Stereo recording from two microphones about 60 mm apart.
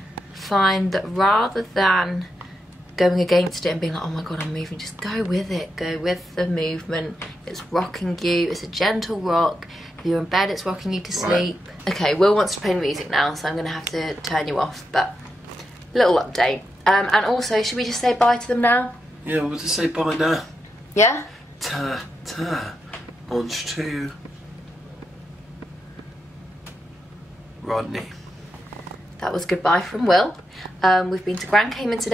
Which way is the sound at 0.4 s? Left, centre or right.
Centre.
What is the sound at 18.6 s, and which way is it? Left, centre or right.
Speech, left.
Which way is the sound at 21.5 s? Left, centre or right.
Centre.